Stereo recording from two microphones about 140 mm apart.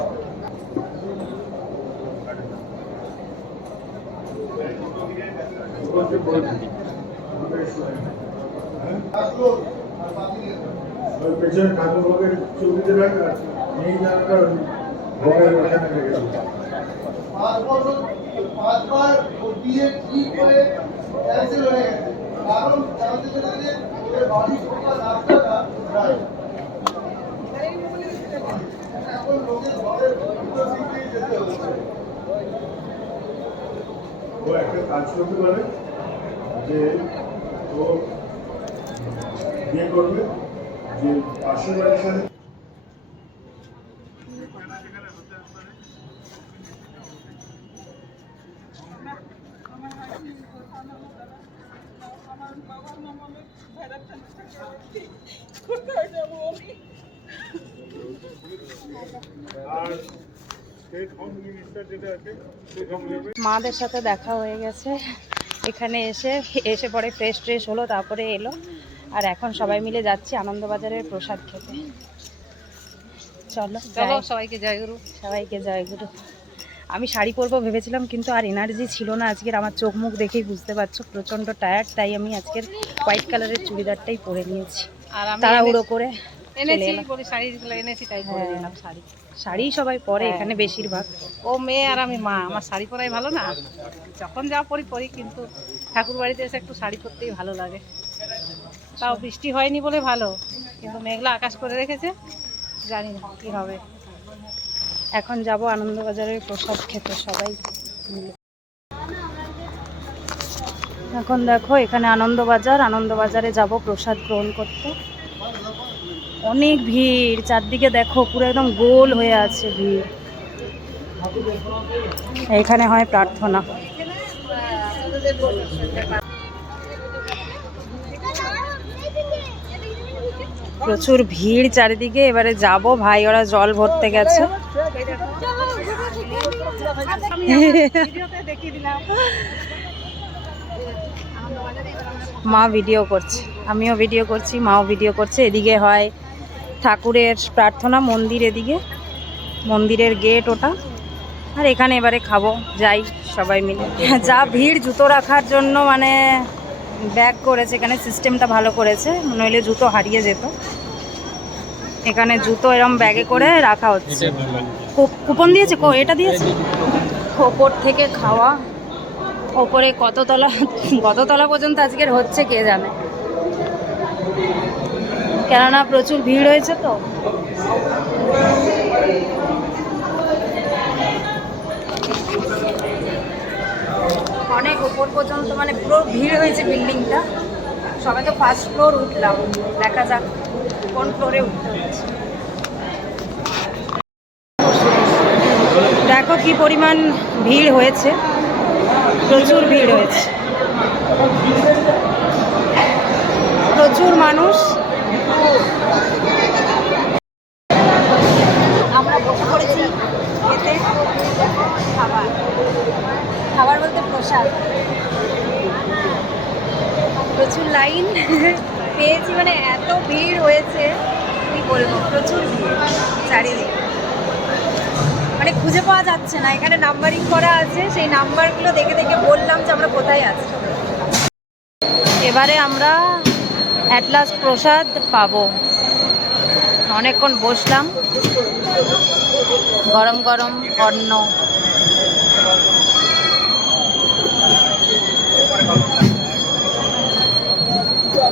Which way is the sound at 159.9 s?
20° left (ahead or behind).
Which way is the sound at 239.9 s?
30° right (ahead or behind).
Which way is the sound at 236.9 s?
5° right (ahead or behind).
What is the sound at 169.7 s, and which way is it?
Speech, 70° right (ahead or behind).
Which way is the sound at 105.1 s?
15° right (ahead or behind).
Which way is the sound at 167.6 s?
30° right (ahead or behind).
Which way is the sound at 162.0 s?
5° left (ahead or behind).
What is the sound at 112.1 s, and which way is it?
Speech, 15° right (ahead or behind).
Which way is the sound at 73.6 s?
15° right (ahead or behind).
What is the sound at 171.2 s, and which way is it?
A man's voice, 45° right (ahead or behind).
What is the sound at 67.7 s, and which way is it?
Speech, 15° right (ahead or behind).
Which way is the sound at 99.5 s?
20° right (ahead or behind).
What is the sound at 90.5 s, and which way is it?
Speech, 25° right (ahead or behind).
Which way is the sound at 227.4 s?
10° right (ahead or behind).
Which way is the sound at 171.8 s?
20° right (ahead or behind).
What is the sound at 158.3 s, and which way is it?
Speech, 15° left (ahead or behind).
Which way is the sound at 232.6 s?
20° right (ahead or behind).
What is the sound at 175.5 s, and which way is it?
A woman's voice, 15° right (ahead or behind).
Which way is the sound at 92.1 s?
15° right (ahead or behind).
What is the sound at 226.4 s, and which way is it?
Speech, 25° right (ahead or behind).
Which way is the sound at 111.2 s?
5° right (ahead or behind).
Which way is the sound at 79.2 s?
15° right (ahead or behind).